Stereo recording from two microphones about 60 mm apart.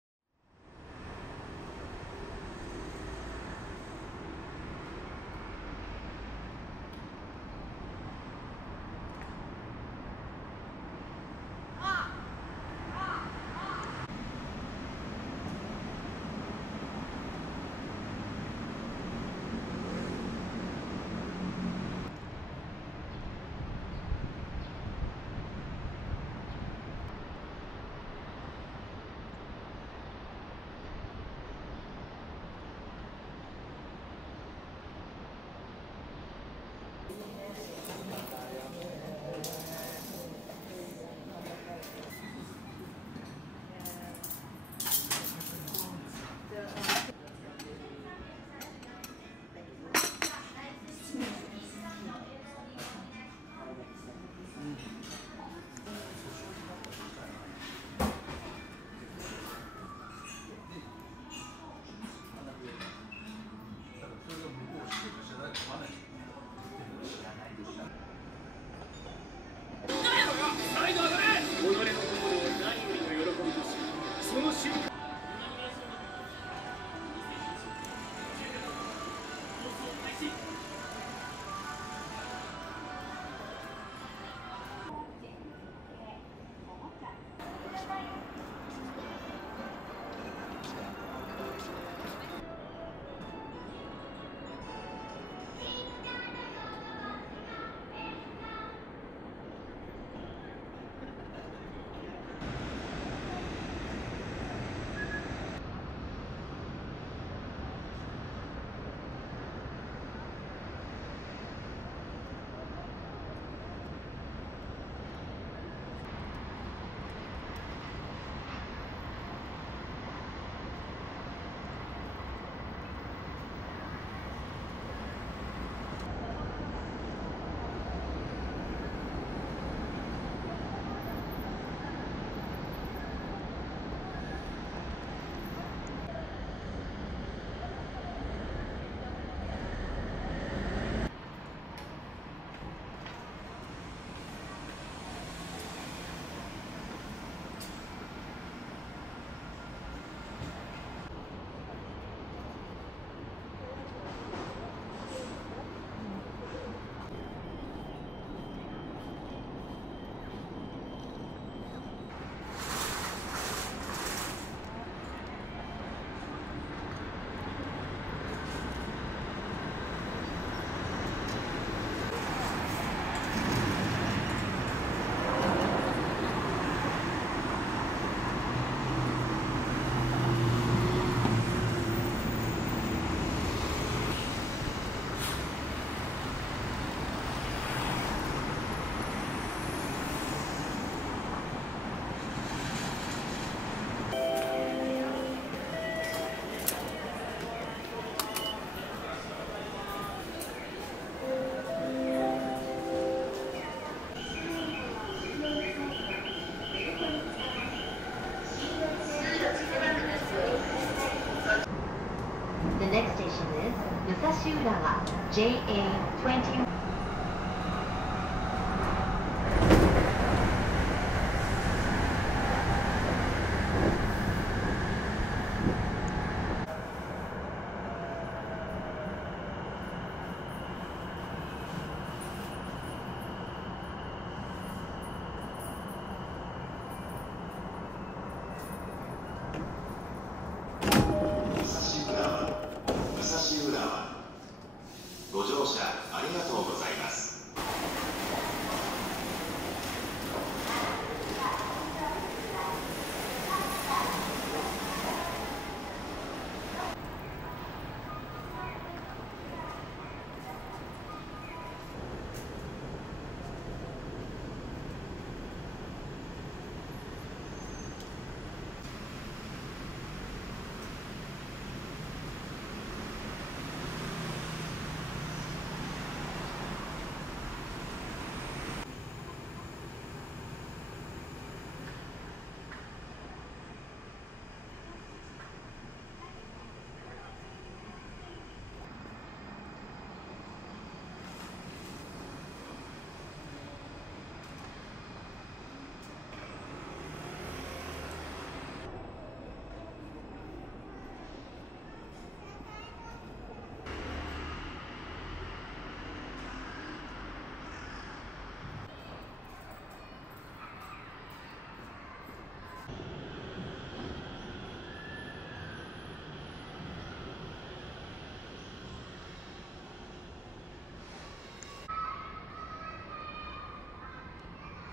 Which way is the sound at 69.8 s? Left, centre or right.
Right.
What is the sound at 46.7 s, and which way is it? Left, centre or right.
Dishes, centre.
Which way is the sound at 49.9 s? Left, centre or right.
Centre.